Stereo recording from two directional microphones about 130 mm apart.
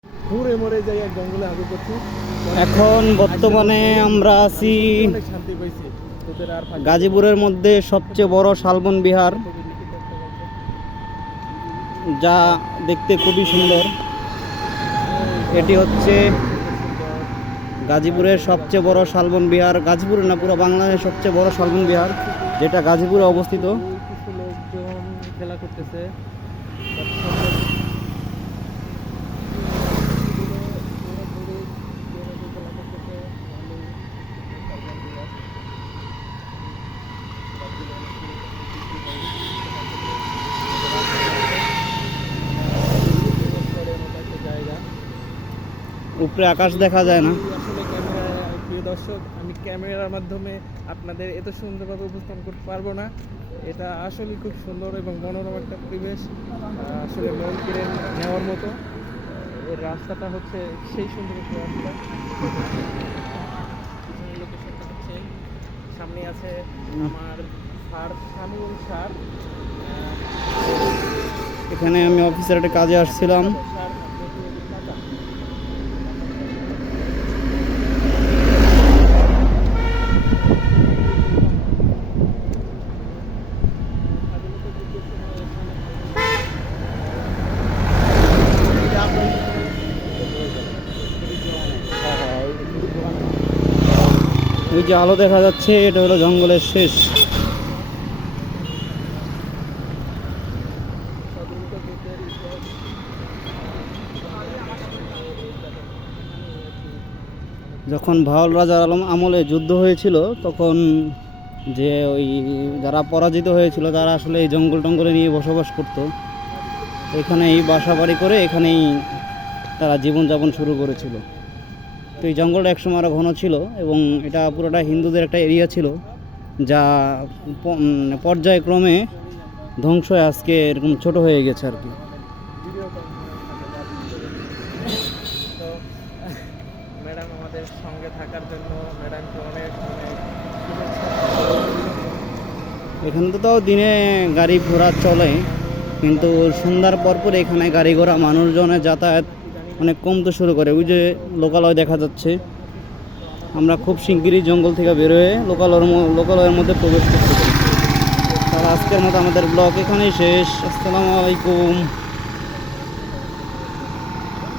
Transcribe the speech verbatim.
ঘুরে মরে যাই এক জঙ্গলে হাগু করছি। এখন বর্তমানে আমরা আছি শান্তি পাইছি গাজীপুরের মধ্যে সবচেয়ে বড় শালবন বিহার, যা দেখতে খুবই সুন্দর। এটি হচ্ছে গাজীপুরের সবচেয়ে বড় শালবন বিহার, গাজীপুরে না পুরো বাংলাদেশের সবচেয়ে বড় শালবন বিহার, যেটা গাজীপুরে অবস্থিত। কিছু লোকজন খেলা করতেছে, উপরে আকাশ দেখা যায় না। আসলে ক্যামেরা, প্রিয় দর্শক, আমি ক্যামেরার মাধ্যমে আপনাদের এত সুন্দরভাবে উপস্থাপন করতে পারবো না। এটা আসলে খুব সুন্দর এবং মনোরম একটা পরিবেশ, আসলে মন কেড়ে নেওয়ার মতো। এর রাস্তাটা হচ্ছে সেই সুন্দর একটা রাস্তা। লোকেশনটা হচ্ছে সামনে আছে আমার স্যার শামিউল স্যার। এখানে আমি অফিসের একটা কাজে আসছিলাম। ওই যে আলো দেখা যাচ্ছে, এটা হলো জঙ্গলের শেষ। যখন ভাওয়াল রাজার আলম আমলে যুদ্ধ হয়েছিল, তখন যে ওই যারা পরাজিত হয়েছিল তারা আসলে এই জঙ্গল টঙ্গলে নিয়ে বসবাস করত। এখানেই বাসা বাড়ি করে এখানেই তারা জীবনযাপন শুরু করেছিল। তো এই জঙ্গলটা একসময় আরও ঘন ছিল এবং এটা পুরোটা হিন্দুদের একটা এরিয়া ছিল, যা পর্যায়ক্রমে ধ্বংস হয়ে আজকে এরকম ছোট হয়ে গেছে আর কি। তো ম্যাডাম আমাদের সঙ্গে থাকার জন্য ম্যাডামকে অনেক এখানে তো তাও দিনে গাড়ি ঘোড়া চলে, কিন্তু সন্ধ্যার পরপর এখানে গাড়ি ঘোড়া মানুষজনের যাতায়াত অনেক কমতে শুরু করে। ওই যে লোকালয় দেখা যাচ্ছে। আমরা খুব শিগগিরই জঙ্গল থেকে বের হয়ে লোকালয়ের লোকালয়ের মধ্যে প্রবেশ করতে পারি। তার আজকের মতো আমাদের ব্লগ এখানেই শেষ। আসসালামু আলাইকুম।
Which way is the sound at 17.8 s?
60° left (ahead or behind).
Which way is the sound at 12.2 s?
45° left (ahead or behind).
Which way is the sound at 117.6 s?
65° left (ahead or behind).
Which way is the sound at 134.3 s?
20° right (ahead or behind).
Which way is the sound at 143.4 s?
65° left (ahead or behind).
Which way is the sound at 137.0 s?
20° left (ahead or behind).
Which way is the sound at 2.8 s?
50° left (ahead or behind).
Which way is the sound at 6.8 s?
65° left (ahead or behind).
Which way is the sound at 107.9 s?
80° left.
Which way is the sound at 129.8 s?
50° left (ahead or behind).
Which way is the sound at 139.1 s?
15° left (ahead or behind).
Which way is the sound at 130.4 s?
60° left (ahead or behind).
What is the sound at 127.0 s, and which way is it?
Speech, 90° left.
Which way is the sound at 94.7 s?
45° left (ahead or behind).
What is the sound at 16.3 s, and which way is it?
Vehicle, 15° right (ahead or behind).